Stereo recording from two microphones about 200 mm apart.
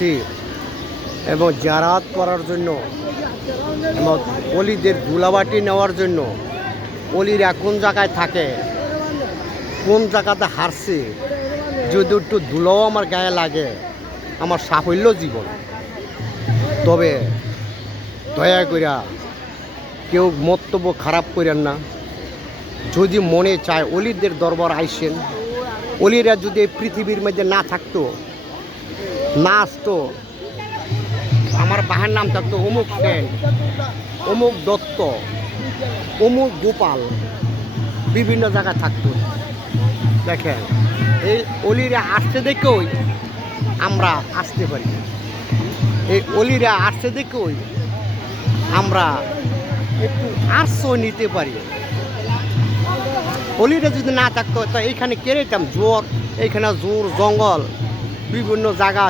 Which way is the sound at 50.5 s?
5° left (ahead or behind).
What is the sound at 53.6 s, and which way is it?
Speech, centre (ahead or behind).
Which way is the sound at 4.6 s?
5° left (ahead or behind).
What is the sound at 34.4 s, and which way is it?
Speech, 5° right (ahead or behind).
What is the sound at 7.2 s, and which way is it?
Speech, centre (ahead or behind).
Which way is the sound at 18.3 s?
Centre (ahead or behind).